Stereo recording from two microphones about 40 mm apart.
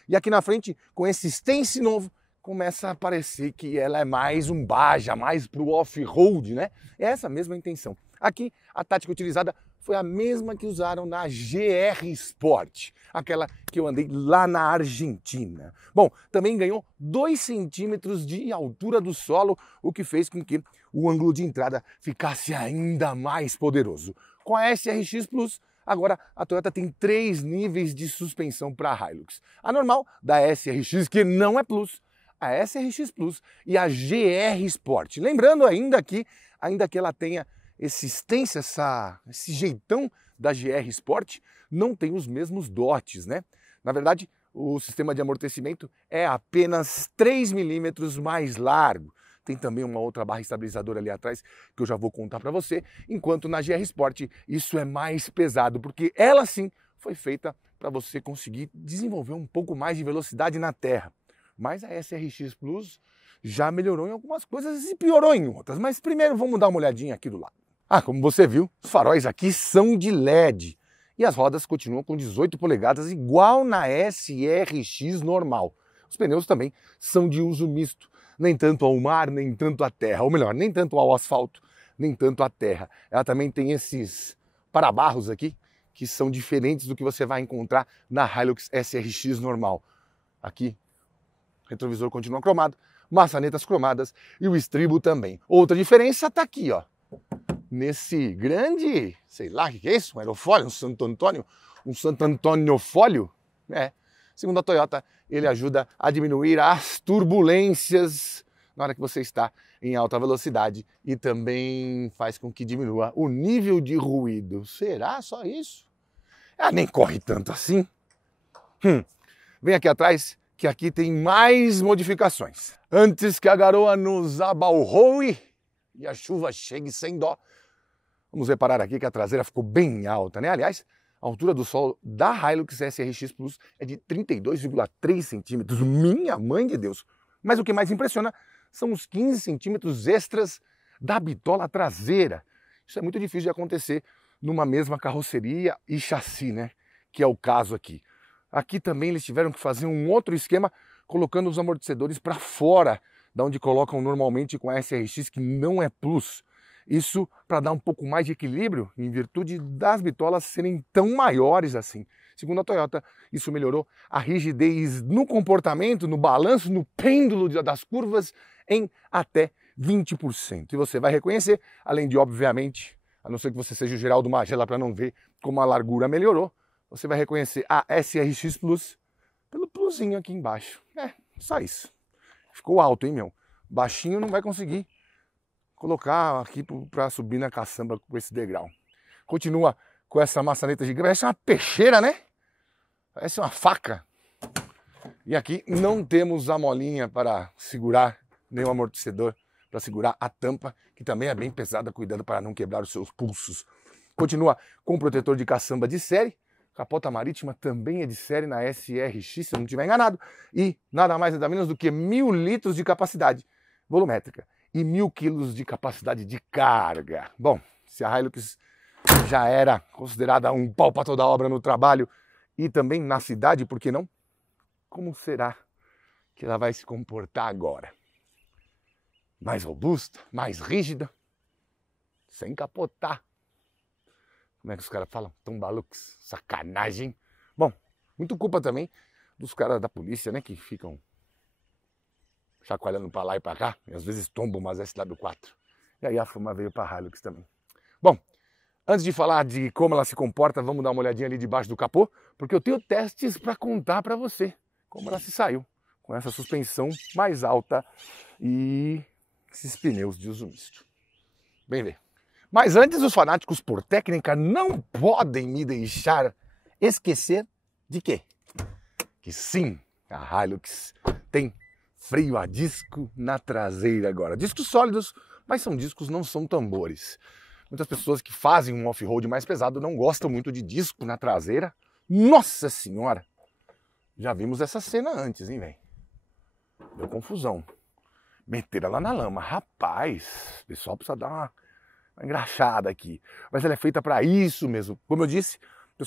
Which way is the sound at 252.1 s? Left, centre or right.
Centre.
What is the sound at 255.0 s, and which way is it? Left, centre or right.
Speech, centre.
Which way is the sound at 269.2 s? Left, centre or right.
Centre.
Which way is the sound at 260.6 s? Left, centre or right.
Centre.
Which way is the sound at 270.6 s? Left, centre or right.
Centre.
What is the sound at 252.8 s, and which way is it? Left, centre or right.
Speech, left.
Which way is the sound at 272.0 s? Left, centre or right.
Centre.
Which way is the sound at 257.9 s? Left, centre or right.
Left.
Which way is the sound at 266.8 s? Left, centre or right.
Right.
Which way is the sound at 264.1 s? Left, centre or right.
Centre.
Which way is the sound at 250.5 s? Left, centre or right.
Left.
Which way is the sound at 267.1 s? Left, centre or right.
Centre.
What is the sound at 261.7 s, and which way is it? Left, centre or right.
Speech, centre.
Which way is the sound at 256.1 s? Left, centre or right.
Left.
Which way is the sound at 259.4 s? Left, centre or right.
Centre.